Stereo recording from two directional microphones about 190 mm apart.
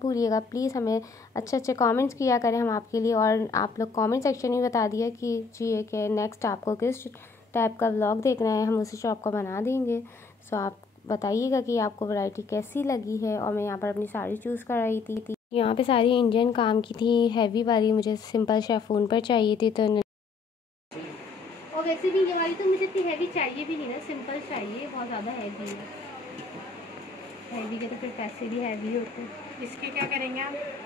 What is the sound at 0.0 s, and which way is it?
A woman's voice, 20° left (ahead or behind).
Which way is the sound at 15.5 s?
30° left (ahead or behind).